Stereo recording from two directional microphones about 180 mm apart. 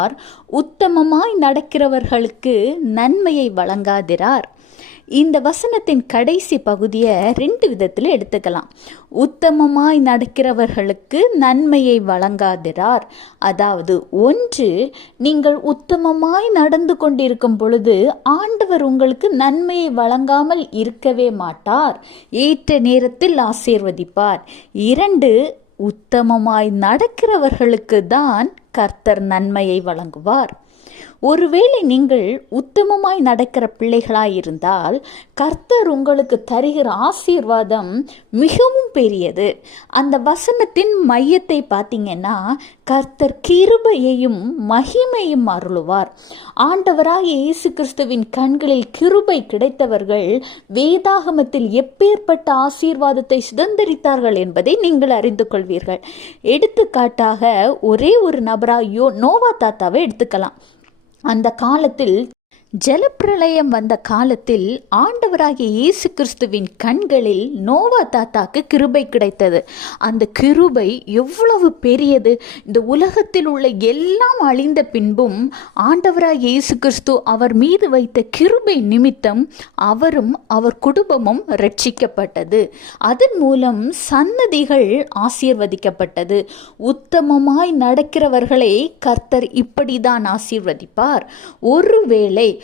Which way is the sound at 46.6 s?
30° left (ahead or behind).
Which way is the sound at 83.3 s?
35° left (ahead or behind).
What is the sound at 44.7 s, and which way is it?
A woman's voice, 35° left (ahead or behind).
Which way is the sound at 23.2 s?
40° left (ahead or behind).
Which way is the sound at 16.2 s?
40° left (ahead or behind).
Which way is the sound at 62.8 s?
45° left (ahead or behind).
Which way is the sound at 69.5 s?
55° left (ahead or behind).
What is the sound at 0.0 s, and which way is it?
A woman's voice, 35° left (ahead or behind).